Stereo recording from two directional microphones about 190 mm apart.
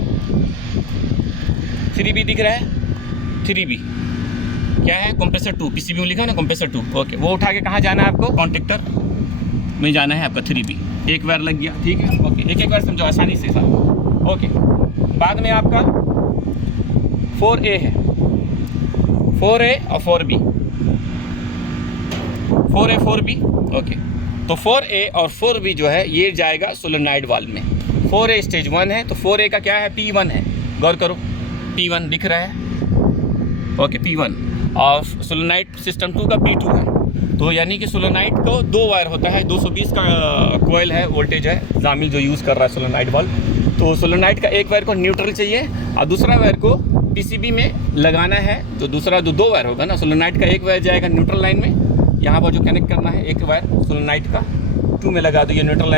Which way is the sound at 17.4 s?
65° left (ahead or behind).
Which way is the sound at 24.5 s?
40° left (ahead or behind).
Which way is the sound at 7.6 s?
5° left (ahead or behind).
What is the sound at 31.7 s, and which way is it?
Speech, 35° left (ahead or behind).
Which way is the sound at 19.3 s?
60° left (ahead or behind).